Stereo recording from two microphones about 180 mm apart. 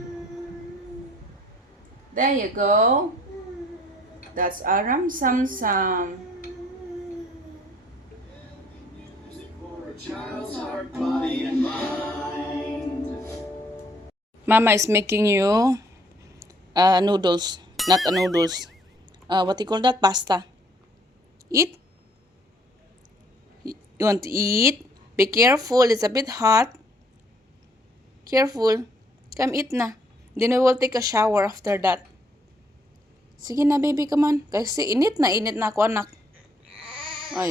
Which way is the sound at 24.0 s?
15° right (ahead or behind).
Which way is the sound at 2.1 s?
50° right (ahead or behind).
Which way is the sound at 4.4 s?
50° right (ahead or behind).